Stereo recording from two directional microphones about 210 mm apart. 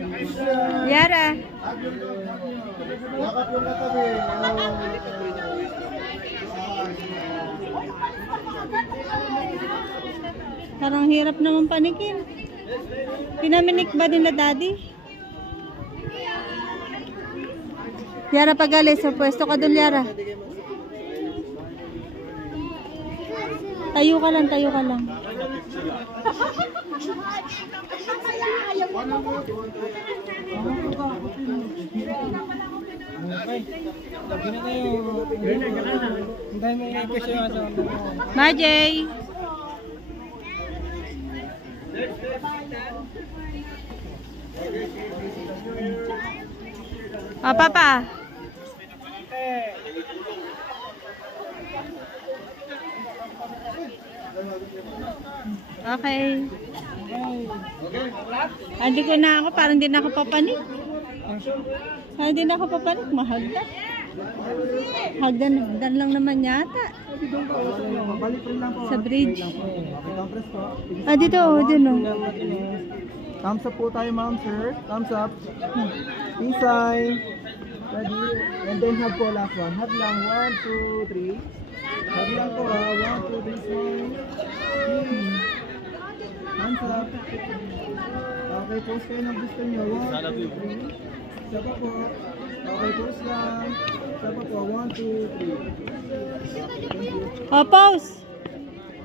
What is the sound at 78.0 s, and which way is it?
A woman's voice, 45° right (ahead or behind).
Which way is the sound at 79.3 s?
45° left (ahead or behind).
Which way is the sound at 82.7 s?
50° left (ahead or behind).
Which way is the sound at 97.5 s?
35° right (ahead or behind).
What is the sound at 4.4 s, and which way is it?
Speech, 15° right (ahead or behind).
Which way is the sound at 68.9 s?
45° right (ahead or behind).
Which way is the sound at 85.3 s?
50° left (ahead or behind).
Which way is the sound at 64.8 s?
35° right (ahead or behind).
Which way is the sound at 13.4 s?
35° right (ahead or behind).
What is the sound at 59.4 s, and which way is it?
A woman's voice, 40° right (ahead or behind).